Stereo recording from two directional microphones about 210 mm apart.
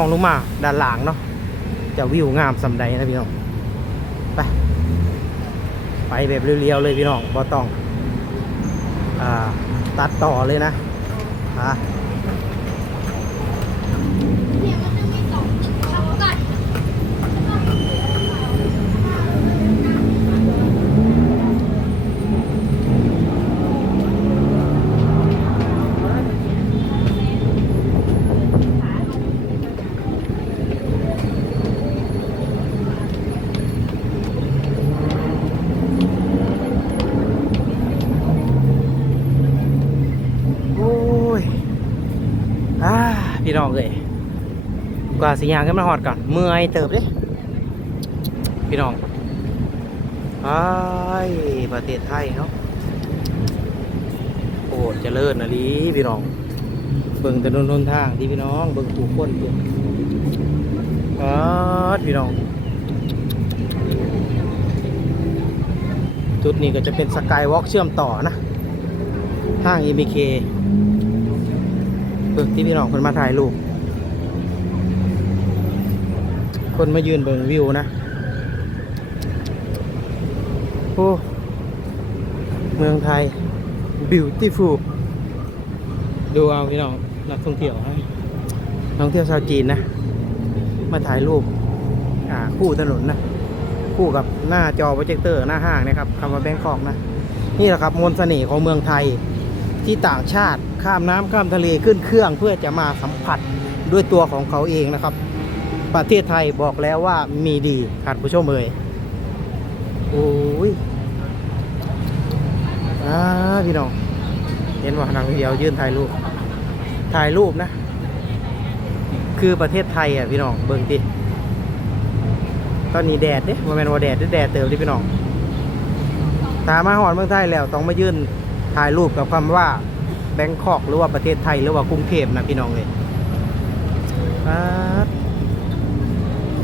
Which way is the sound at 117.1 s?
10° left (ahead or behind).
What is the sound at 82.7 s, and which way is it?
Speech, 15° left (ahead or behind).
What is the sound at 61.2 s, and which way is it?
Speech, centre (ahead or behind).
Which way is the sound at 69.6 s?
20° left (ahead or behind).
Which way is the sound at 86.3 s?
30° left (ahead or behind).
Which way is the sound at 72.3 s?
20° left (ahead or behind).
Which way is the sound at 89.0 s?
20° left (ahead or behind).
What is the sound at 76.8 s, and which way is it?
Speech, 25° left (ahead or behind).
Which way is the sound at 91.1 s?
20° left (ahead or behind).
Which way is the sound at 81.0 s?
10° left (ahead or behind).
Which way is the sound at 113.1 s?
15° left (ahead or behind).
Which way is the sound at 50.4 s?
Centre (ahead or behind).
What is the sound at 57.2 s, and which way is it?
Speech, 20° left (ahead or behind).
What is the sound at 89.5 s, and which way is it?
Speech, 5° left (ahead or behind).